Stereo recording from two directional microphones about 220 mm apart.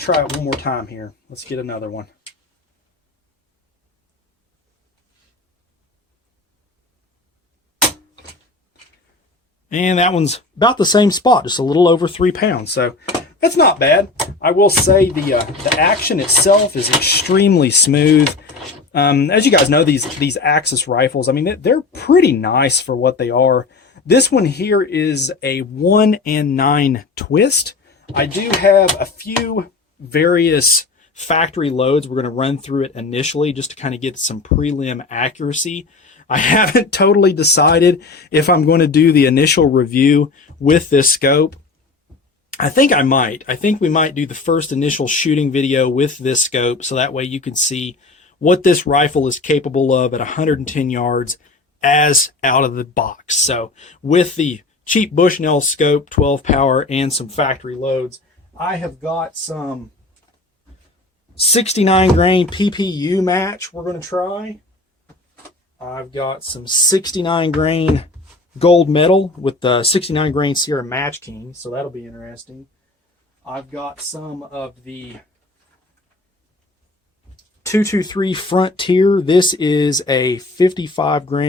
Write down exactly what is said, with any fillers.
try it one more time here. Let's get another one. And that one's about the same spot, just a little over three pounds. So that's not bad. I will say the uh, the action itself is extremely smooth. Um, as you guys know, these these Axis rifles, I mean, they're pretty nice for what they are. This one here is a one and nine twist. I do have a few various factory loads. We're going to run through it initially just to kind of get some prelim accuracy. I haven't totally decided if I'm going to do the initial review with this scope. I think I might. I think we might do the first initial shooting video with this scope, so that way you can see what this rifle is capable of at one hundred ten yards as out of the box. So with the cheap Bushnell scope, twelve power, and some factory loads, I have got some sixty-nine grain P P U match we're going to try. I've got some sixty-nine grain gold medal with the sixty-nine grain Sierra Match King, so that'll be interesting. I've got some of the two twenty-three Frontier. This is a fifty-five grain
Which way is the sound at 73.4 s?
5° left (ahead or behind).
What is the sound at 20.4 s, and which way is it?
Speech, 50° left (ahead or behind).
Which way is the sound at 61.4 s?
30° left (ahead or behind).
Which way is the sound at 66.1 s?
20° left (ahead or behind).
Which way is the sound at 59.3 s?
Centre (ahead or behind).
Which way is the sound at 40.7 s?
40° left (ahead or behind).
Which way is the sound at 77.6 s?
15° left (ahead or behind).